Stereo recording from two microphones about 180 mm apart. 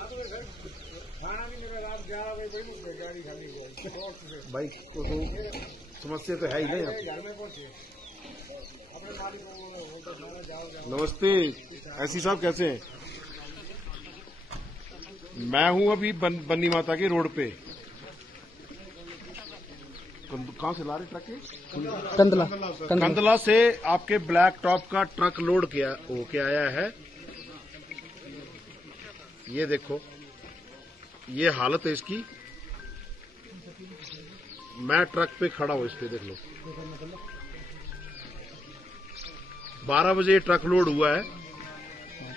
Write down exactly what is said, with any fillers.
भाई को तो समस्या तो है ही नहीं। नमस्ते एसी साहब, कैसे हैं? मैं हूं अभी बन, बन्नी माता के रोड पे। कहाँ से ला रहे ट्रक? कंदला कंदला से आपके ब्लैक टॉप का ट्रक लोड किया होके आया है। ये देखो, ये हालत है इसकी। मैं ट्रक पे खड़ा हूं, इस पे देख लो। बारह बजे ट्रक लोड हुआ है।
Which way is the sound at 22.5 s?
35° left (ahead or behind).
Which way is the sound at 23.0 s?
10° right (ahead or behind).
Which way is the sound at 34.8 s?
5° right (ahead or behind).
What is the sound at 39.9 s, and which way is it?
Speech, 5° right (ahead or behind).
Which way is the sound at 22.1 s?
20° left (ahead or behind).